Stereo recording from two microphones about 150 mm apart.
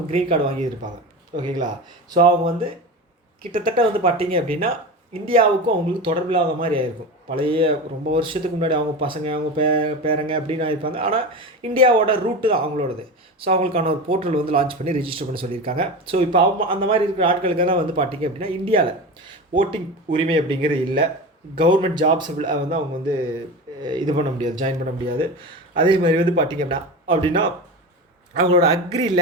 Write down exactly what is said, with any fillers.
Green card வாங்கியிருப்பாங்க. ஓகேங்களா? So அவங்க வந்து கிட்டத்தட்ட வந்து பார்த்திங்க அப்படின்னா இந்தியாவுக்கும் அவங்களுக்கு தொடர்பு இல்லாத மாதிரி ஆயிருக்கும். பழைய ரொம்ப வருஷத்துக்கு முன்னாடி அவங்க பசங்க அவங்க பே பேரங்க அப்படின்னு ஆகிருப்பாங்க. ஆனால் இந்தியாவோட ரூட்டு தான் அவங்களோடது. ஸோ அவங்களுக்கான ஒரு போர்ட்டல் வந்து லான்ச் பண்ணி ரெஜிஸ்டர் பண்ணி சொல்லியிருக்காங்க. ஸோ இப்போ அவங்க அந்த மாதிரி இருக்கிற ஆட்களுக்கெல்லாம் வந்து பார்த்திங்க அப்படின்னா இந்தியாவில் ஓட்டிங் உரிமை அப்படிங்கிறது இல்லை. கவர்மெண்ட் ஜாப்ஸ் வந்து அவங்க வந்து இது பண்ண முடியாது, ஜாயின் பண்ண முடியாது. அதே மாதிரி வந்து பார்த்திங்க அப்படின்னா அப்படின்னா அவங்களோட அக்ரி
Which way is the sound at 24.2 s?
45° right (ahead or behind).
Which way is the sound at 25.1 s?
35° right (ahead or behind).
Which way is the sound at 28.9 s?
30° right (ahead or behind).